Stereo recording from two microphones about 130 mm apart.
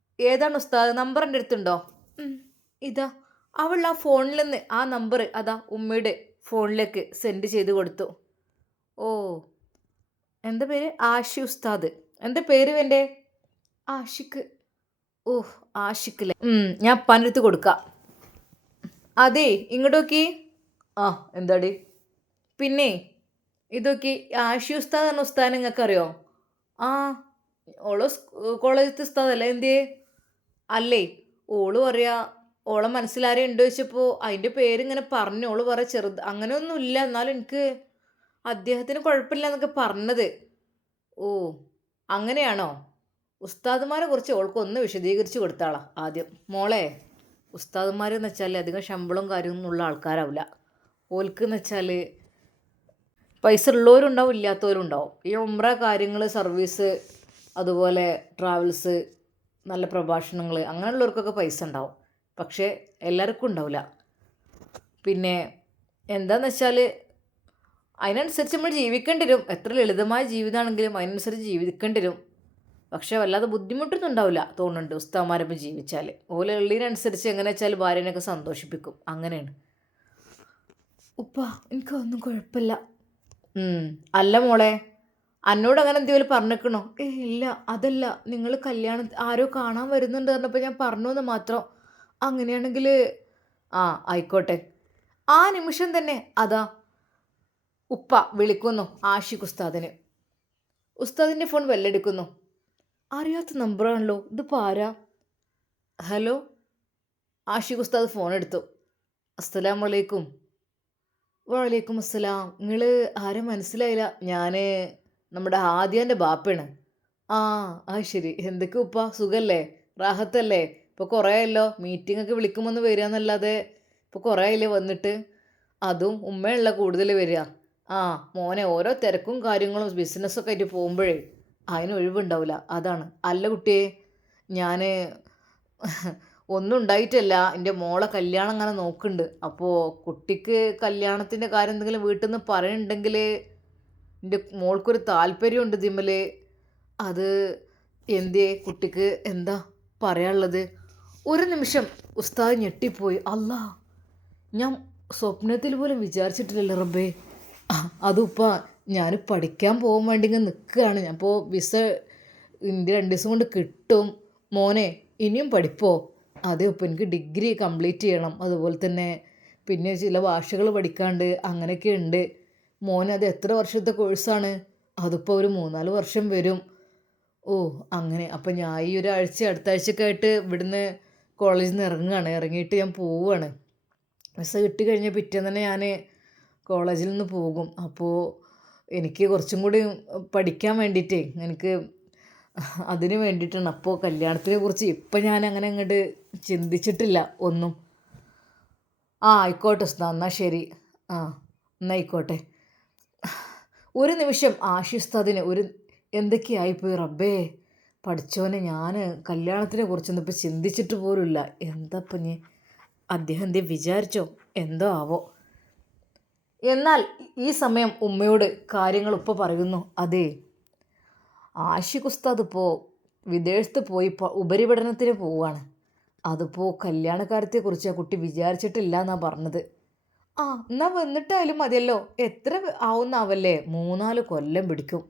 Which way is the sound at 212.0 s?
15° left (ahead or behind).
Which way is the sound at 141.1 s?
30° left (ahead or behind).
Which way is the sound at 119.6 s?
5° left (ahead or behind).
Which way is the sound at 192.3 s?
25° left (ahead or behind).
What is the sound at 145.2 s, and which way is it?
Speech, 25° left (ahead or behind).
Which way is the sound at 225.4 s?
45° left (ahead or behind).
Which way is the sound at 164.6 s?
25° left (ahead or behind).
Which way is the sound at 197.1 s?
50° left (ahead or behind).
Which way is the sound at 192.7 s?
20° left (ahead or behind).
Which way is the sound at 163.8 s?
25° left (ahead or behind).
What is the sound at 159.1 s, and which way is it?
Speech, 60° left (ahead or behind).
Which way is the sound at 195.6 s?
30° left (ahead or behind).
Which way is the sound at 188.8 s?
Centre (ahead or behind).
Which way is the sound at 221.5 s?
50° left (ahead or behind).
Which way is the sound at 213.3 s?
Centre (ahead or behind).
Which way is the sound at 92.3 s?
30° left (ahead or behind).